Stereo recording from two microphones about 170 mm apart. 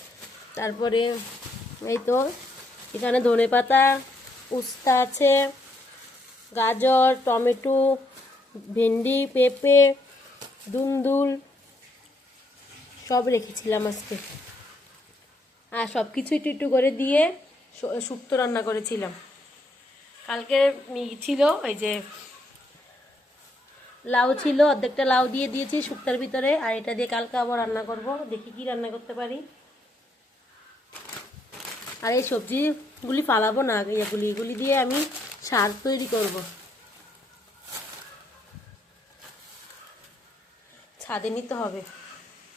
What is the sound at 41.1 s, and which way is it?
A woman's voice, 10° left (ahead or behind).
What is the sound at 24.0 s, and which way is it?
A woman's voice, 5° left (ahead or behind).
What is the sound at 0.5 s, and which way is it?
Speech, 20° left (ahead or behind).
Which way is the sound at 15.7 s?
5° left (ahead or behind).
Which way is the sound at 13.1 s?
20° left (ahead or behind).